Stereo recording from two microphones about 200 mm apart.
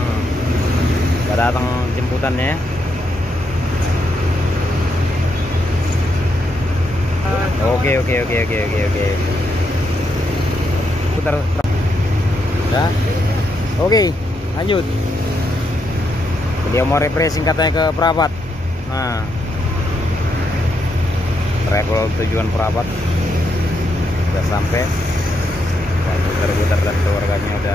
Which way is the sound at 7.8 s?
10° left (ahead or behind).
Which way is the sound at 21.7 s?
15° left (ahead or behind).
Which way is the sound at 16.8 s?
15° left (ahead or behind).